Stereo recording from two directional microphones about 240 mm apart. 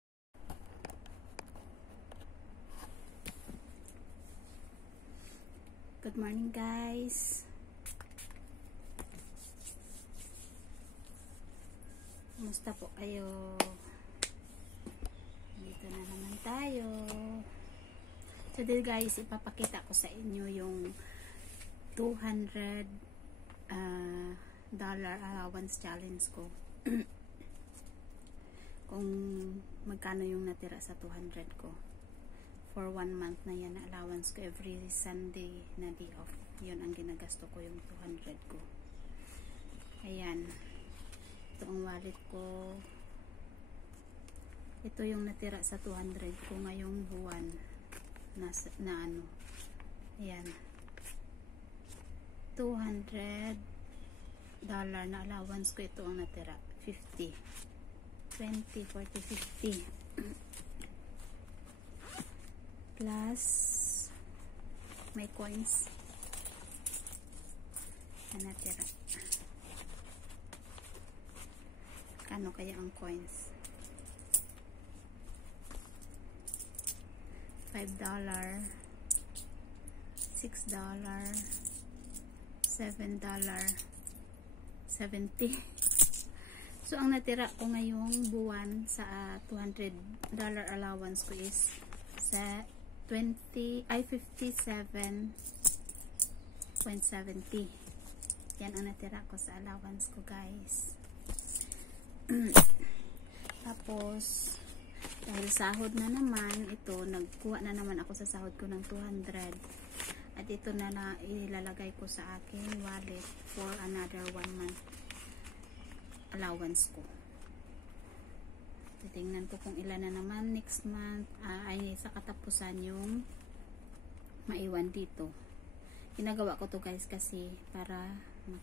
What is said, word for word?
Good morning, guys. Kumusta po kayo? Dito na naman tayo. Today, guys, ipapakita ko sa inyo yung two hundred uh, dollar allowance challenge ko. Kung magkano yung natira sa two hundred ko. For one month na yan, allowance ko every Sunday na day off. Yun ang ginagasto ko, yung two hundred ko. Ayan. Ito ang wallet ko. Ito yung natira sa two hundred ko ngayong buwan. Na, na ano. Ayan. two hundred dollar na allowance ko. Ito ang natira. fifty. twenty, forty, fifty. Plus may coins na natira. Kano kaya ang coins? five dollars, six dollars, seven dollars, seventy. So ang natira ko ngayong buwan sa uh, two hundred dollar allowance ko is sa twenty, ay fifty-seven point seven zero. Yan ang natira ko sa allowance ko, guys. Tapos dahil sahod na naman ito, nagkuha na naman ako sa sahod ko ng two hundred, at ito na na ilalagay ko sa aking wallet for another one month allowance ko. Titingnan ko kung ilan na naman next month, uh, ay sa katapusan yung maiwan dito. Ginagawa ko to, guys, kasi para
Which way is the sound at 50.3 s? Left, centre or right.
Centre.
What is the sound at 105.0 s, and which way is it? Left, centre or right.
Speech, centre.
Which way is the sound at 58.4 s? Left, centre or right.
Centre.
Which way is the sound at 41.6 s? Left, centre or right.
Centre.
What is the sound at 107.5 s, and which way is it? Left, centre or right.
Speech, centre.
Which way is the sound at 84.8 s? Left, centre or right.
Centre.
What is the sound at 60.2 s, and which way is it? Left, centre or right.
A woman's voice, centre.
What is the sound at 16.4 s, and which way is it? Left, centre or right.
A woman's voice, centre.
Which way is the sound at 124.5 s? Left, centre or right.
Centre.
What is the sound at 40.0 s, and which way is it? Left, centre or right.
A woman's voice, centre.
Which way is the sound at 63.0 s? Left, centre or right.
Centre.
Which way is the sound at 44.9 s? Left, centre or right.
Centre.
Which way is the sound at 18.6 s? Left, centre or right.
Centre.